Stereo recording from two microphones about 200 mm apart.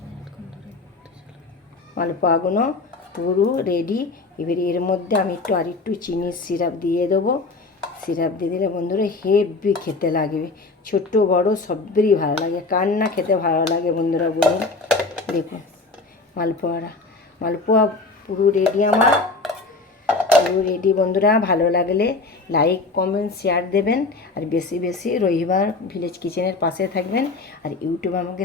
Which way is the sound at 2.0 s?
45° left (ahead or behind).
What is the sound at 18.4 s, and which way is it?
Speech, 40° left (ahead or behind).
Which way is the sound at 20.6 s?
45° left (ahead or behind).